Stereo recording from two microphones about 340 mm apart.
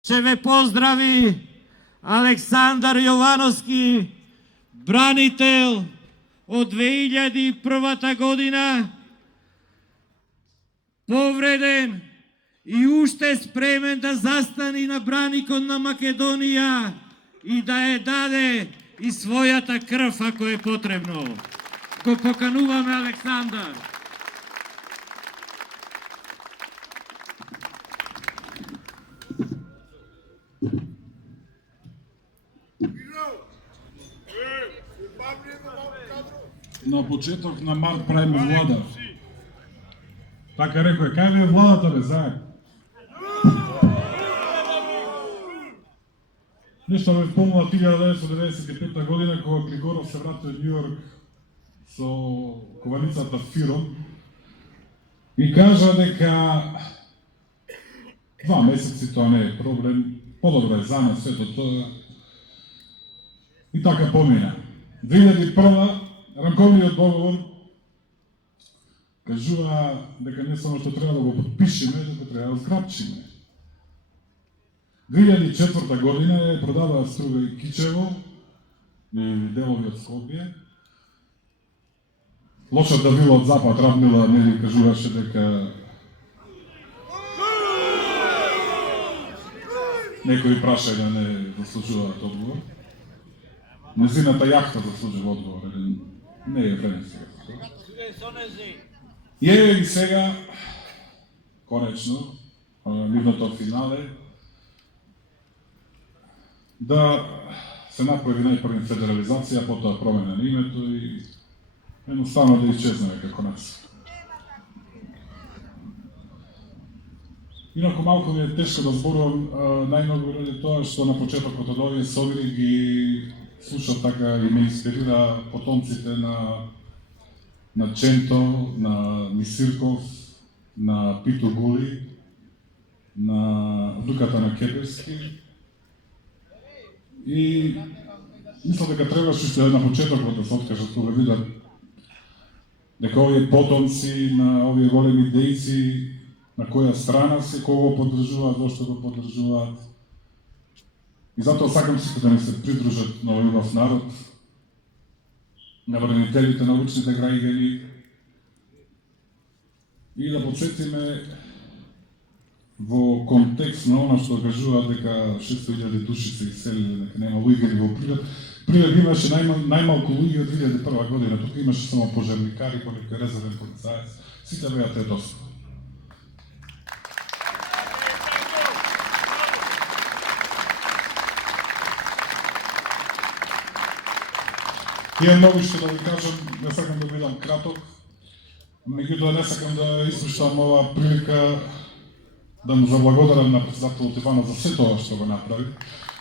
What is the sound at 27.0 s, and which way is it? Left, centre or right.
Applause, right.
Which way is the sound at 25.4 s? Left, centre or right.
Centre.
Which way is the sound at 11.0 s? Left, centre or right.
Centre.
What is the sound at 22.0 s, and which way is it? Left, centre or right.
Speech, centre.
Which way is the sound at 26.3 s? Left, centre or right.
Right.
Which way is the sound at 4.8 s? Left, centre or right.
Centre.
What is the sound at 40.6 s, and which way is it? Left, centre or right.
A man's voice, left.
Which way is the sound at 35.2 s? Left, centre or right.
Right.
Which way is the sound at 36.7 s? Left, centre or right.
Centre.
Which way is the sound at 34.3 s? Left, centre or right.
Left.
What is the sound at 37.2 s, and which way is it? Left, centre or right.
A man's voice, left.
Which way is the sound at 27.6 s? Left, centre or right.
Right.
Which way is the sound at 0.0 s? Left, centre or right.
Centre.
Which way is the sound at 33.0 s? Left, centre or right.
Right.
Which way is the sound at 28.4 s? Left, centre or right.
Centre.